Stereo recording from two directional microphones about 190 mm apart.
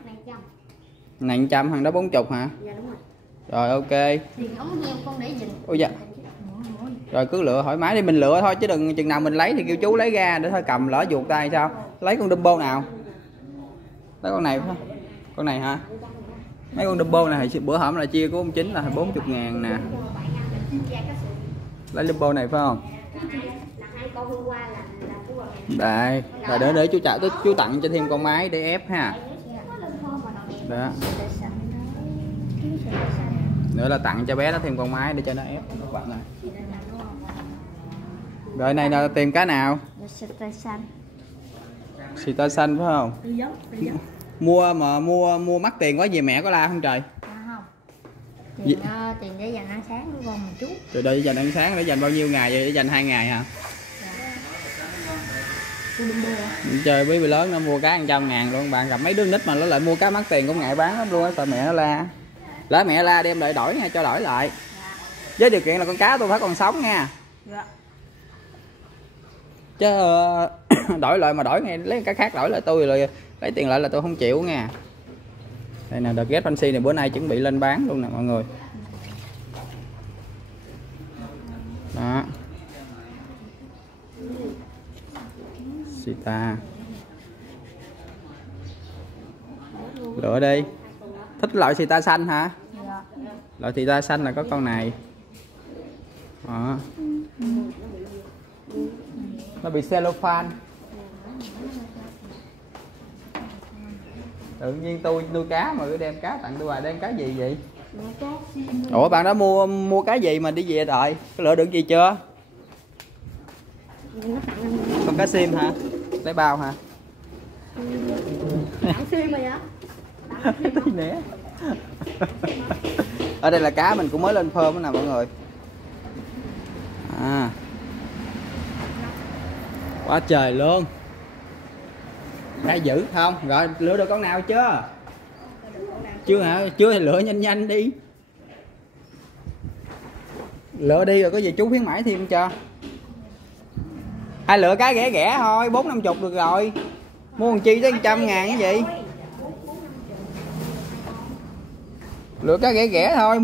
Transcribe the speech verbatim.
Này trăm. Này trăm, thằng đó bốn chục hả? Dạ đúng rồi. Rồi ok. Tiền ống heo con để dình. Ôi dạ. Rồi cứ lựa thoải mái đi, mình lựa thôi chứ đừng chừng nào mình lấy thì kêu chú lấy ra để thôi cầm lỡ vuột tay sao. Lấy con Dumbo nào? Lấy con này phải không? Con này hả? Mấy con Dumbo này thì bữa hổm là chia của ông Chính là bốn mươi ngàn nè. Lấy Dumbo này phải không? Đây, rồi để để chú trả chú tặng cho thêm con máy để ép ha. Đó. Nữa là tặng cho bé nó thêm con máy để cho nó ép các bạn ơi. Rồi này là tìm cá nào? Xì tơ xanh phải không? Mua mà mua mua mắc tiền quá gì mẹ có la không trời? À, không. Tiền, uh, tiền để dành ăn sáng của con một chút. Rồi để dành ăn sáng để dành bao nhiêu ngày vậy? Để dành hai ngày hả? Trời bí bị lớn nó mua cá một trăm ngàn luôn bạn, gặp mấy đứa nít mà nó lại mua cá mắc tiền cũng ngại bán lắm luôn á, sợ mẹ nó la. Lỡ mẹ la đem lại đổi nha, cho đổi lại. Dạ. Với điều kiện là con cá tôi phải còn sống nha. Dạ. Chứ uh, đổi lại mà đổi ngay lấy cá khác đổi lại tôi rồi lấy tiền lại là tôi không chịu nha. Đây nè, đợt ghép fancy này bữa nay chuẩn bị lên bán luôn nè mọi người. Đó. Sita. Lựa đi. Thích loại Sita xanh hả? Dạ. Loại Sita xanh là có con này. Đó. Nó bị cellophane. Tự nhiên tôi nuôi cá mà cứ đem cá tặng tôi hoài, đem cá gì vậy? Ủa bạn đó mua mua cái gì mà đi về đợi? Có lựa được gì chưa? Con cá sim hả? Lấy bao hả? Tặng sim rồi vậy? Ở đây là cá mình cũng mới lên phơm đó nè mọi người. À. Quá trời luôn. Đã dữ không? Rồi lựa được con nào chưa? Chưa hả? Chưa thì lựa nhanh nhanh đi. Lựa đi rồi có gì chú khuyến mãi thêm cho. Hay lựa cái rẻ rẻ thôi, bốn năm chục được rồi. Mua một chi tới trăm ngàn cái gì? Lựa cái rẻ rẻ thôi.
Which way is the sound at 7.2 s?
5° left (ahead or behind).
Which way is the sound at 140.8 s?
30° left (ahead or behind).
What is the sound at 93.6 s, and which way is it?
Speech, 5° left (ahead or behind).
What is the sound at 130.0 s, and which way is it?
Speech, 25° left (ahead or behind).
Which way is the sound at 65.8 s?
10° left (ahead or behind).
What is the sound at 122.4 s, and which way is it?
A woman's voice, 10° right (ahead or behind).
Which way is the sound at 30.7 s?
15° left (ahead or behind).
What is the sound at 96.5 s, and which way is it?
Speech, 5° left (ahead or behind).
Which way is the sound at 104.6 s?
Centre (ahead or behind).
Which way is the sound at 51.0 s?
40° left (ahead or behind).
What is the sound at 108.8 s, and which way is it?
Speech, 5° left (ahead or behind).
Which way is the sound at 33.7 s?
20° left (ahead or behind).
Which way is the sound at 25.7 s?
10° left (ahead or behind).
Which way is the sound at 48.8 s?
30° left (ahead or behind).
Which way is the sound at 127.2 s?
15° left (ahead or behind).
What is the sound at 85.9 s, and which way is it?
Speech, 10° left (ahead or behind).